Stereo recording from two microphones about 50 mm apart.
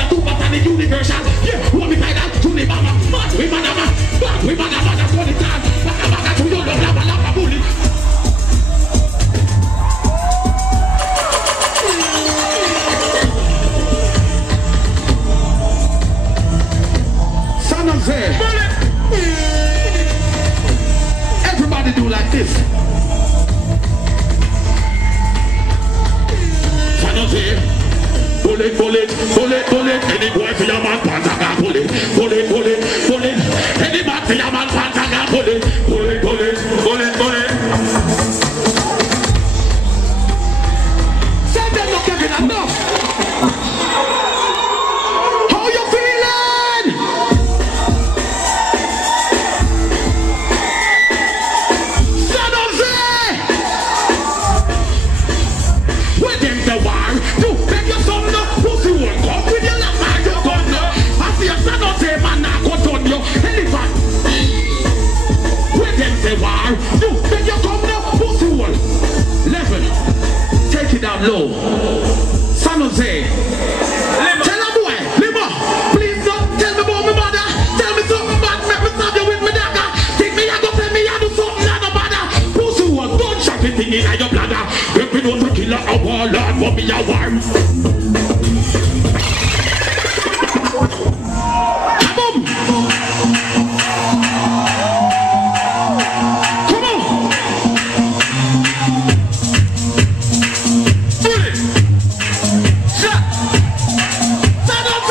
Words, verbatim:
Two button the universal. Yeah, what we find out to the mama. But we man mama. But we man mama for the time. Baka baka to your love lava lava bully. Son of Zay. Everybody do like this. Son of Zay. Bullet, bullet, bullet, bullet. Any boy for your man, Pantaga, bullet, bullet, bullet, bullet. Any man for your man, Pantaga, bullet, bullet, bullet, bullet, bullet. Send them not giving enough. How you feeling? Son of Zay. With him the war, do beg your son. Pussy won't come with your lap and your gun. I see a son of Zay man now got on you. Elephant. With them say war, you beg your come now. Pussy won't. Level. Take it down low. Son of Zay. Tell a boy, Lima, please don't tell me about my mother. Tell me something bad, make me stab you with my dagger. Take me, I go tell me I do something not a bother. Pussy won't, don't shot it in your bladder. If we don't kill a war, Lord, what me a war.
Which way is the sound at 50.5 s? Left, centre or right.
Right.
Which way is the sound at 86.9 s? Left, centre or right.
Right.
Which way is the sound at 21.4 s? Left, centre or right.
Right.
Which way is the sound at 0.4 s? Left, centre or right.
Centre.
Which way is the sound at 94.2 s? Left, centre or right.
Right.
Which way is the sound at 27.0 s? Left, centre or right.
Centre.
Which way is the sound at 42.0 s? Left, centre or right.
Right.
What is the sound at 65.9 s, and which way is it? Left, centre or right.
Music, centre.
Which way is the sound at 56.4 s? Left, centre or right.
Centre.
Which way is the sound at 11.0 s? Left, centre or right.
Right.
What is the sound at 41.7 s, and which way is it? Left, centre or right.
Music, right.